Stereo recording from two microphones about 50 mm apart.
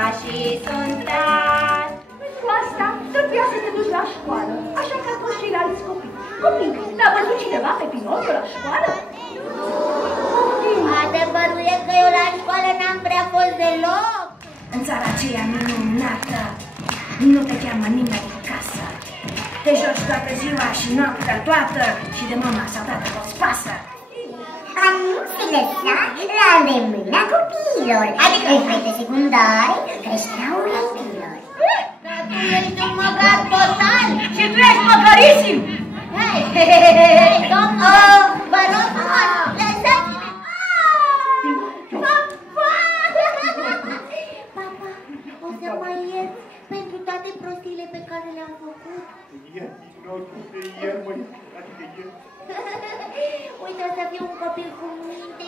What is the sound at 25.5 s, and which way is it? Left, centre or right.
Speech, centre.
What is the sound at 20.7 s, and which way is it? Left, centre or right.
A woman's voice, left.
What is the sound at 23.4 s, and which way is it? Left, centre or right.
Speech, centre.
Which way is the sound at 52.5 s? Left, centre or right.
Left.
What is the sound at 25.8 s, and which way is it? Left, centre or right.
A child's voice, left.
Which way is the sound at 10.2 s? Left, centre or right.
Centre.